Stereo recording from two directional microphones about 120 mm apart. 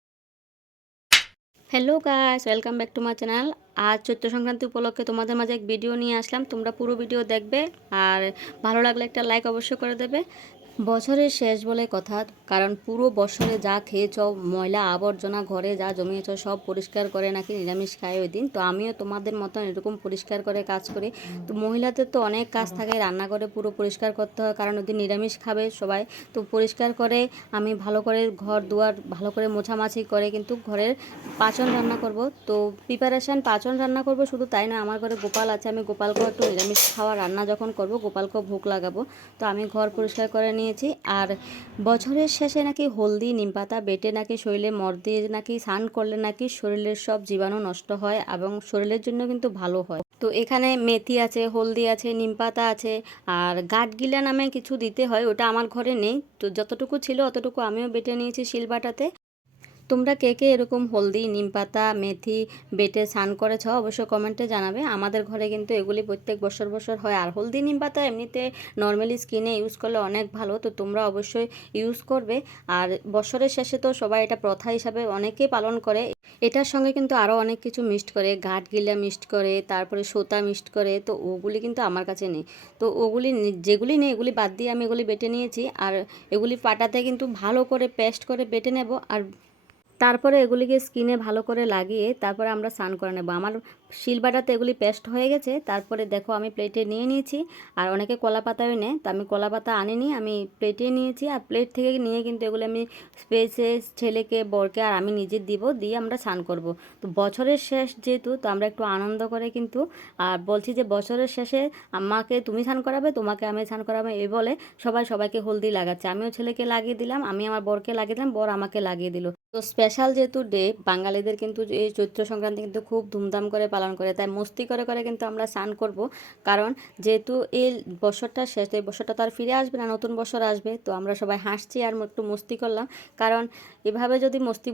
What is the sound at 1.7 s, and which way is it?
Speech, 35° right (ahead or behind).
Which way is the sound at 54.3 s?
15° right (ahead or behind).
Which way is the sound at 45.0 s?
25° right (ahead or behind).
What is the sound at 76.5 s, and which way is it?
Speech, 35° right (ahead or behind).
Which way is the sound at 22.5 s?
30° right (ahead or behind).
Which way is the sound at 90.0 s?
20° right (ahead or behind).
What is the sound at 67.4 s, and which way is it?
Speech, 20° right (ahead or behind).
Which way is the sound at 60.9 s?
30° right (ahead or behind).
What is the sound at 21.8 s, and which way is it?
Speech, 30° right (ahead or behind).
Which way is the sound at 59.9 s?
30° right (ahead or behind).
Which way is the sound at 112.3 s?
20° right (ahead or behind).